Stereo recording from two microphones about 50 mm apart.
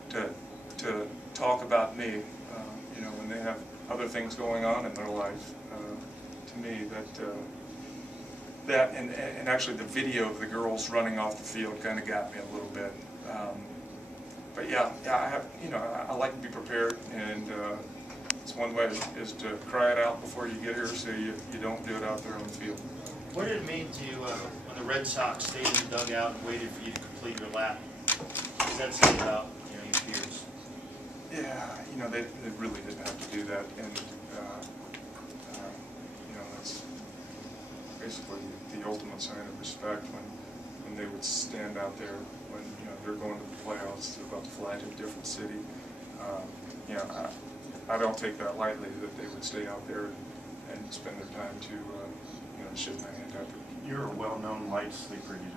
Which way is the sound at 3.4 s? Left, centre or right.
Centre.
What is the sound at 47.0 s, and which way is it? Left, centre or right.
Speech, centre.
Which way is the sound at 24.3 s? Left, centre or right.
Right.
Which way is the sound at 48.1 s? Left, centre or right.
Centre.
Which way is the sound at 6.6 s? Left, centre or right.
Centre.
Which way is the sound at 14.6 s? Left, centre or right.
Centre.